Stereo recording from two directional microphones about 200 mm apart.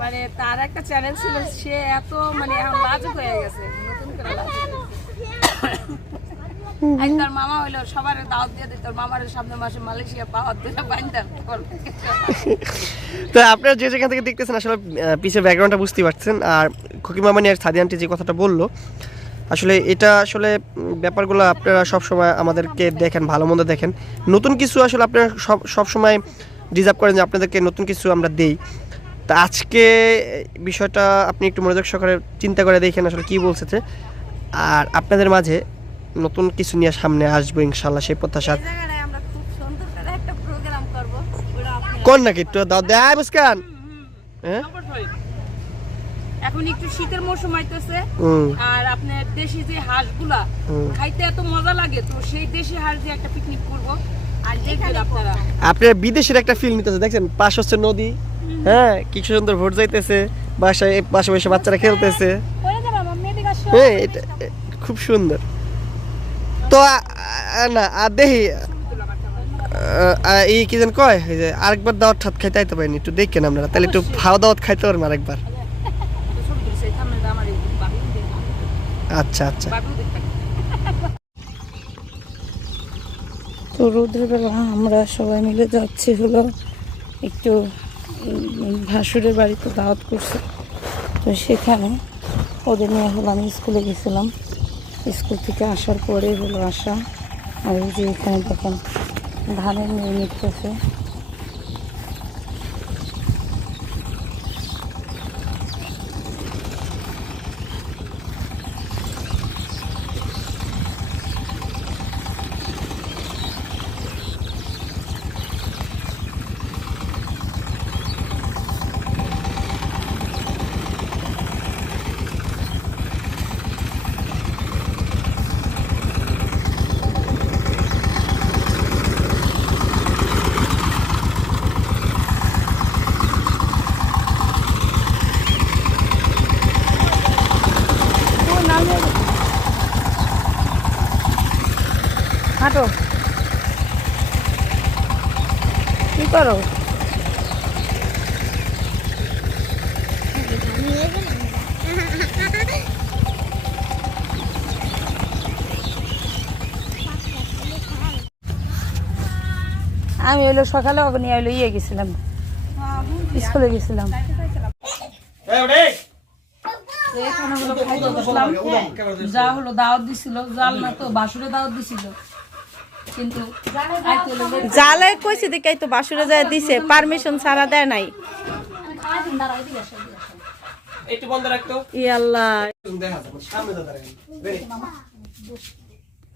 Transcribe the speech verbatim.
মানে তার একটা চ্যানেল ছিল, সে এত মানে লাজুক হয়ে গেছে, নতুন করে লাজুক হয়েছে। তার মামা হইলো সবার দাওয়াত দিয়ে দিত, মামার সামনে মাসে মালয়েশিয়া পাওয়ার দিলে বান্ধা। তো আপনারা যে যেখান থেকে দেখতেছেন আসলে পিছের ব্যাকগ্রাউন্ডটা বুঝতে পারছেন। আর খুকি মামানি আর সাদি আন্টি যে কথাটা বললো, আসলে এটা আসলে ব্যাপারগুলো আপনারা সবসময় আমাদেরকে দেখেন, ভালো মন্দ দেখেন, নতুন কিছু আসলে আপনারা সব সবসময় ডিজার্ভ করেন যে আপনাদেরকে নতুন কিছু আমরা দেই। তা আজকে বিষয়টা আপনি একটু মনোযোগ সহকারে চিন্তা করে দেখেন আসলে কী বলছে। আর আপনাদের মাঝে নতুন কিছু নিয়ে সামনে আসবো ইনশাল্লাহ, সেই প্রত্যাশা। কোন নাকি একটু দাও দেয় মুস্কান। হ্যাঁ এখন একটু শীতের মৌসুম আইতেছে, আর আপনার দেশি যে হাঁসগুলা খাইতে এত মজা লাগে, তো সেই দেশি হাঁস দিয়ে একটা পিকনিক করব। আর দেখবেন আপনারা আপনারা বিদেশের একটা ফিল নিতেছে, দেখছেন পাশ হচ্ছে নদী, হ্যাঁ কি সুন্দর ভোট যাইতেছে, বাসায় পাশে বসে বাচ্চারা খেলতেছে, হ্যাঁ এটা খুব সুন্দর। তো না আর দেখি এই কি যেন কয় যে আরেকবার দাওয়াত ঠাত খাইতে আইতে পারিনি, একটু দেখেন আপনারা, তাহলে একটু খাওয়া দাওয়াত খাইতে পারবেন আরেকবার। আচ্ছা আচ্ছা। তো রোদের বেলা আমরা সবাই মিলে যাচ্ছি হলো একটু ভাসুরের বাড়িতে দাওয়াত করছে, তো সেখানে ওদের নিয়ে হলো আমি স্কুলে গেছিলাম। স্কুল থেকে আসার পরে হলো আসা, আর এই যে এখানে দেখেন ধানের নিয়ে নিতেছে। হাঁটো কি করো? আমি হইলো সকালে ওকে নিয়ে হইলো ইয়ে গেছিলাম, স্কুলে গেছিলাম। যা হলো দাওয়াত দিছিল, জাল না তো বাসুরে দাওয়াত দিছিল, কিন্তু জালে কইছে দেখাই তো বাসুরে যায় দিছে, পারমিশন ছাড়া দেয় নাই। একটু বন্ধ রাখতো ই আল্লাহ।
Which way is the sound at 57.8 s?
20° right (ahead or behind).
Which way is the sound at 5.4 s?
5° left (ahead or behind).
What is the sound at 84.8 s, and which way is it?
Speech, 40° left (ahead or behind).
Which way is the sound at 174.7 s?
10° left (ahead or behind).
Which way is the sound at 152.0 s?
55° right (ahead or behind).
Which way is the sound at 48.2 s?
5° right (ahead or behind).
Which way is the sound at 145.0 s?
25° left (ahead or behind).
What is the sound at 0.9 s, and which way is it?
Speech, 25° left (ahead or behind).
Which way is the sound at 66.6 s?
Centre (ahead or behind).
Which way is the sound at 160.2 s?
20° right (ahead or behind).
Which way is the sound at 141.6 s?
60° left (ahead or behind).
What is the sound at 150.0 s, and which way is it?
Vehicle, 45° left (ahead or behind).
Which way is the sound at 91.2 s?
40° left (ahead or behind).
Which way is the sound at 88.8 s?
40° left (ahead or behind).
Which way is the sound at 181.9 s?
10° right (ahead or behind).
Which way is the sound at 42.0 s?
Centre (ahead or behind).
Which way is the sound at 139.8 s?
15° left (ahead or behind).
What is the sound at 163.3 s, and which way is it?
A woman's voice, 10° right (ahead or behind).